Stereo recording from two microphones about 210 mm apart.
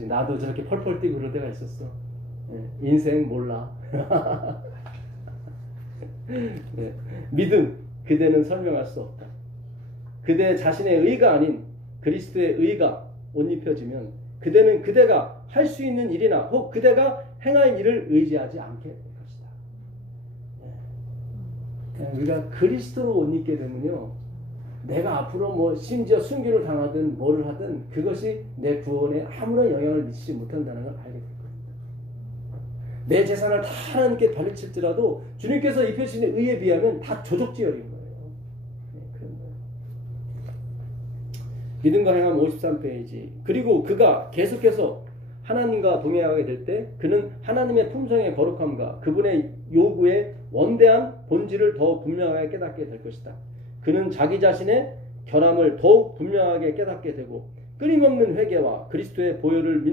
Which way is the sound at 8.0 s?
35° right (ahead or behind).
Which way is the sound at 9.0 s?
45° right (ahead or behind).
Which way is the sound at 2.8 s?
30° right (ahead or behind).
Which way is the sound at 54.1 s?
35° right (ahead or behind).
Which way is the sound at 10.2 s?
35° right (ahead or behind).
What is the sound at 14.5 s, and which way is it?
A man's voice, 35° right (ahead or behind).